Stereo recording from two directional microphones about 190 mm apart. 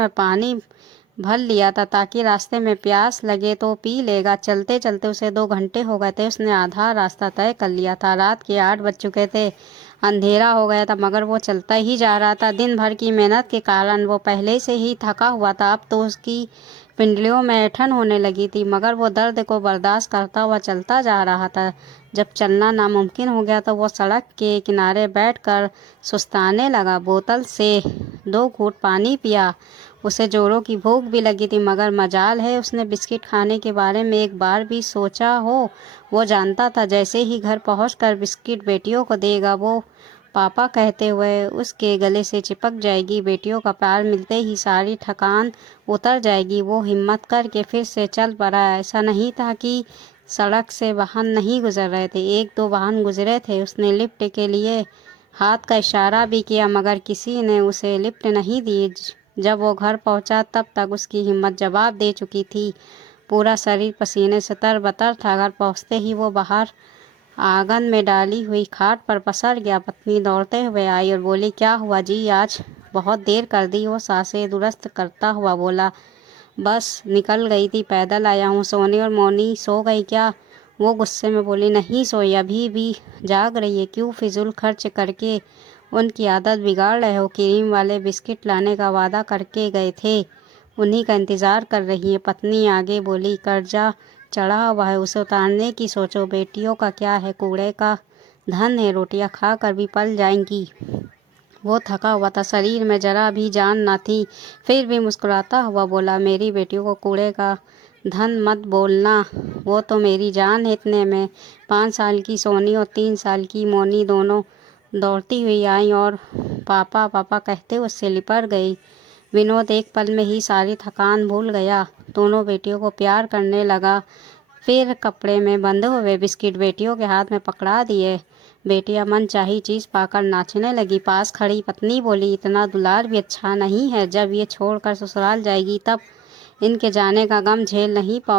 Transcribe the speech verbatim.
पानी भर लिया था ताकि रास्ते में प्यास लगे तो पी लेगा। चलते चलते उसे दो घंटे हो गए थे। उसने आधा रास्ता तय कर लिया था। रात के आठ बज चुके थे, अंधेरा हो गया था, मगर वो चलता ही जा रहा था। दिन भर की मेहनत के कारण वो पहले से ही थका हुआ था। अब तो उसकी पिंडलियों में ऐंठन होने लगी थी, मगर वो दर्द को बर्दाश्त करता हुआ चलता जा रहा था। जब चलना नामुमकिन हो गया तो वो सड़क के किनारे बैठकर सुस्ताने लगा। बोतल से दो घूंट पानी पिया। उसे जोरों की भूख भी लगी थी, मगर मजाल है उसने बिस्किट खाने के बारे में एक बार भी सोचा हो। वो जानता था जैसे ही घर पहुंचकर बिस्किट बेटियों को देगा, वो पापा कहते हुए उसके गले से चिपक जाएगी। बेटियों का प्यार मिलते ही सारी थकान उतर जाएगी। वो हिम्मत करके फिर से चल पड़ा। ऐसा नहीं था कि सड़क से वाहन नहीं गुजर रहे थे, एक दो वाहन गुजरे थे। उसने लिफ्ट के लिए हाथ का इशारा भी किया, मगर किसी ने उसे लिफ्ट नहीं दी। जब वो घर पहुंचा तब तक उसकी हिम्मत जवाब दे चुकी थी। पूरा शरीर पसीने से तरबतर था। घर पहुंचते ही वो बाहर आंगन में डाली हुई खाट पर पसर गया। पत्नी दौड़ते हुए आई और बोली, क्या हुआ जी, आज बहुत देर कर दी। वो सांसें दुरुस्त करता हुआ बोला, बस निकल गई थी, पैदल आया हूँ। सोनी और मौनी सो गई क्या? वो गुस्से में बोली, नहीं सोई, अभी भी जाग रही है। क्यों फिजूल खर्च करके उनकी आदत बिगाड़ रहे हो? क्रीम वाले बिस्किट लाने का वादा करके गए थे, उन्हीं का इंतज़ार कर रही है। पत्नी आगे बोली, कर्जा चढ़ा हुआ है, उसे उतारने की सोचो। बेटियों का क्या है, कूड़े का धन है, रोटियां खा कर भी पल जाएंगी। वो थका हुआ था, शरीर में जरा भी जान ना थी, फिर भी मुस्कुराता हुआ बोला, मेरी बेटियों को कूड़े का धन मत बोलना, वो तो मेरी जान है। इतने में पाँच साल की सोनी और तीन साल की मौनी दोनों दौड़ती हुई आई और पापा पापा कहते उससे लिपट गई। विनोद एक पल में ही सारी थकान भूल गया। दोनों बेटियों को प्यार करने लगा। फिर कपड़े में बंधे हुए बिस्किट बेटियों के हाथ में पकड़ा दिए। बेटियां मन चाही चीज़ पाकर नाचने लगी। पास खड़ी पत्नी बोली, इतना दुलार भी अच्छा नहीं है, जब ये छोड़कर ससुराल जाएगी तब इनके जाने का गम झेल नहीं पाओ।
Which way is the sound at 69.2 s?
20° right (ahead or behind).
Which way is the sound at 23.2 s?
20° right (ahead or behind).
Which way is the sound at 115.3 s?
20° right (ahead or behind).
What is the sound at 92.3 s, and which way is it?
Speech, 20° right (ahead or behind).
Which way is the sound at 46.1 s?
20° right (ahead or behind).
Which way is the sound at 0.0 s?
20° right (ahead or behind).